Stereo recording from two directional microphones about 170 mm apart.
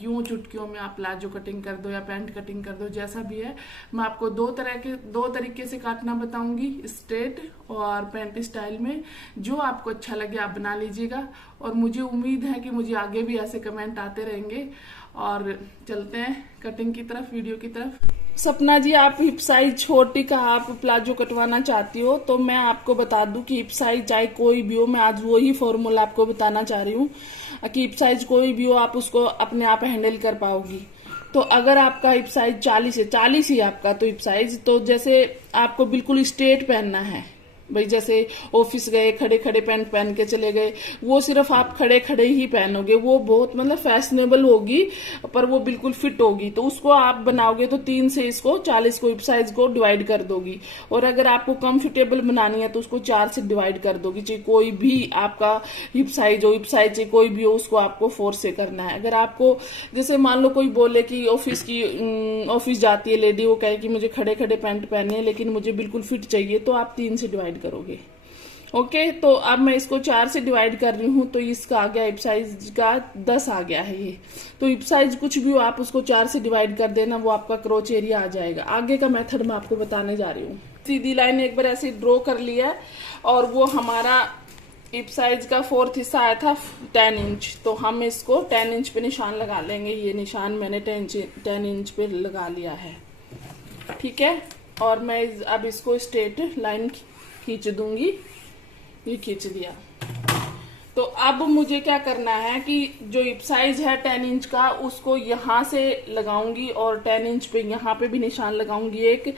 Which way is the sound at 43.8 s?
45° left (ahead or behind).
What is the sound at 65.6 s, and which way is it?
A woman's voice, 40° left (ahead or behind).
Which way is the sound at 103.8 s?
35° left (ahead or behind).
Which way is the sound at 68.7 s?
40° left (ahead or behind).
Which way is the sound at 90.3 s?
35° left (ahead or behind).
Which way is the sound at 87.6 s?
30° left (ahead or behind).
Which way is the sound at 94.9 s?
40° left (ahead or behind).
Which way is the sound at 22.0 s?
40° left (ahead or behind).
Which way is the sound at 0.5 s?
Centre (ahead or behind).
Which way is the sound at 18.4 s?
45° left (ahead or behind).